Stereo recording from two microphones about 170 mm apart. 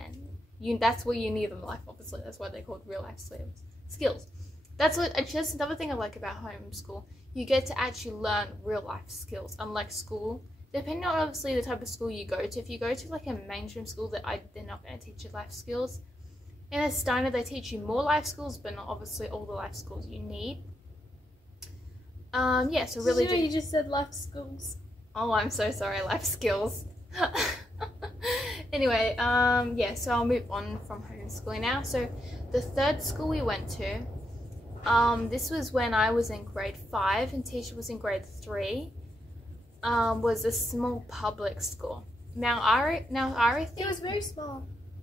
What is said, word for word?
And you, that's what you need in life, obviously. That's why they're called real life skills. That's what, just another thing I like about homeschool. You get to actually learn real life skills, unlike school. Depending on obviously the type of school you go to. If you go to like a mainstream school, that I they're not going to teach you life skills. In a Steiner, they teach you more life skills, but not obviously all the life skills you need. Um, yeah, so really. Did you know you just said life skills? Oh, I'm so sorry, life skills. Anyway, um, yeah, so I'll move on from homeschooling now. So the third school we went to, um, this was when I was in grade five and Tisha was in grade three. Um, was a small public school. Mount Ari, now Ari, it was very small.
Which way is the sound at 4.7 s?
Centre (ahead or behind).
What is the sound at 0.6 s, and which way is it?
A woman's voice, centre (ahead or behind).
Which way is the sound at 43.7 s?
25° left (ahead or behind).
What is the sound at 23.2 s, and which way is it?
A woman's voice, 20° left (ahead or behind).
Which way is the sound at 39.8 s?
Centre (ahead or behind).